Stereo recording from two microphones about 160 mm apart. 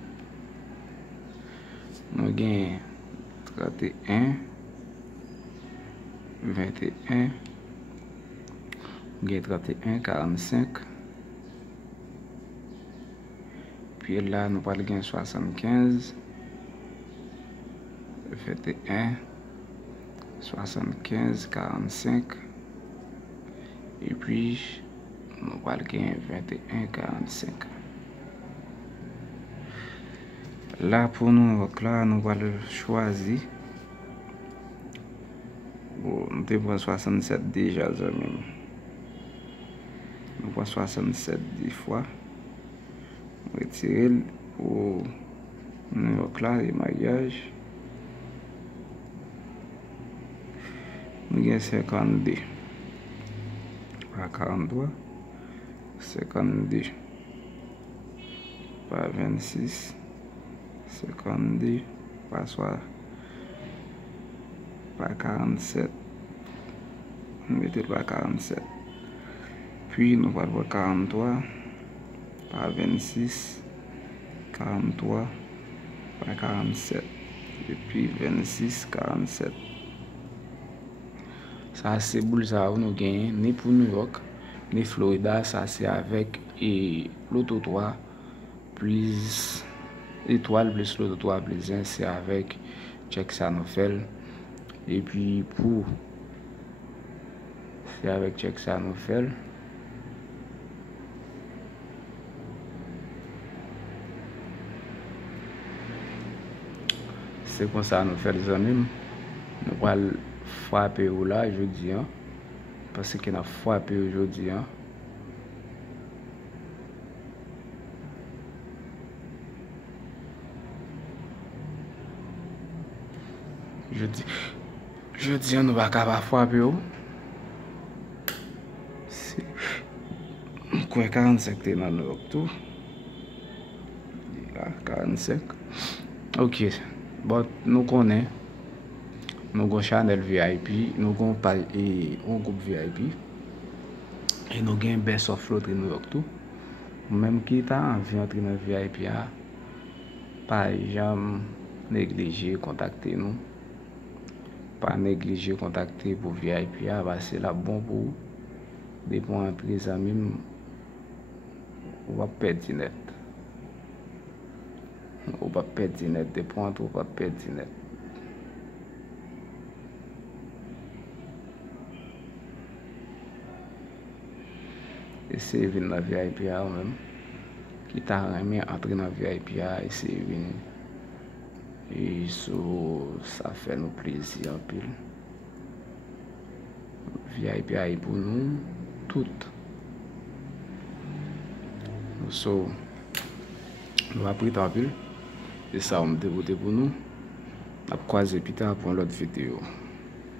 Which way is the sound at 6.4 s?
5° left (ahead or behind).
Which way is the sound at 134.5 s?
5° right (ahead or behind).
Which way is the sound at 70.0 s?
5° right (ahead or behind).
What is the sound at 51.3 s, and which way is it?
Speech, 5° right (ahead or behind).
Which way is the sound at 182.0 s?
10° left (ahead or behind).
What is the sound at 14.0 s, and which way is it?
Speech, 5° right (ahead or behind).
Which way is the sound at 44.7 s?
Centre (ahead or behind).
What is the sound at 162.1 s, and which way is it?
Speech, 5° left (ahead or behind).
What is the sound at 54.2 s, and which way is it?
Speech, 5° right (ahead or behind).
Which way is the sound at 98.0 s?
10° left (ahead or behind).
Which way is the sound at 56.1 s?
5° right (ahead or behind).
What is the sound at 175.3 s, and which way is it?
Speech, 10° left (ahead or behind).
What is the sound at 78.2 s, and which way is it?
Speech, 5° right (ahead or behind).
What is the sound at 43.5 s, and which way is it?
Speech, 5° right (ahead or behind).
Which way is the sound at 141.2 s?
20° right (ahead or behind).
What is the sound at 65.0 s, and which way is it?
Speech, 5° right (ahead or behind).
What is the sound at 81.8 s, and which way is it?
Speech, 5° right (ahead or behind).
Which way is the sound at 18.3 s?
5° left (ahead or behind).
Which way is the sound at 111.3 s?
10° left (ahead or behind).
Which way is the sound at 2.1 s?
5° right (ahead or behind).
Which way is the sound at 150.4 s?
10° left (ahead or behind).